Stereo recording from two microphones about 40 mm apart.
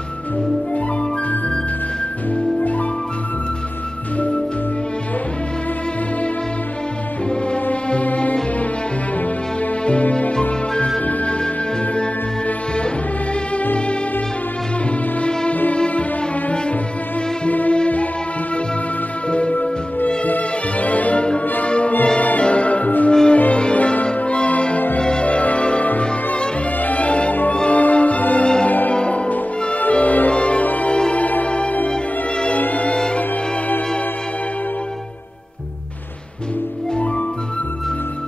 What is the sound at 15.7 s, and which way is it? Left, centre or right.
Music, left.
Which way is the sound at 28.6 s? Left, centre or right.
Left.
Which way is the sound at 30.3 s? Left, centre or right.
Left.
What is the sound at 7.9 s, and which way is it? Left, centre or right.
Music, left.